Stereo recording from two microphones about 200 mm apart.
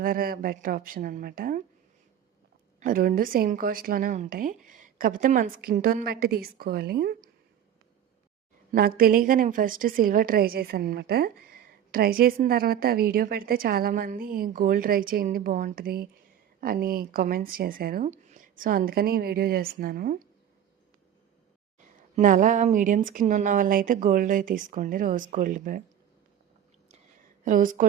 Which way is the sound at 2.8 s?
45° right (ahead or behind).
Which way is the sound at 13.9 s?
45° right (ahead or behind).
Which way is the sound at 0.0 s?
45° right (ahead or behind).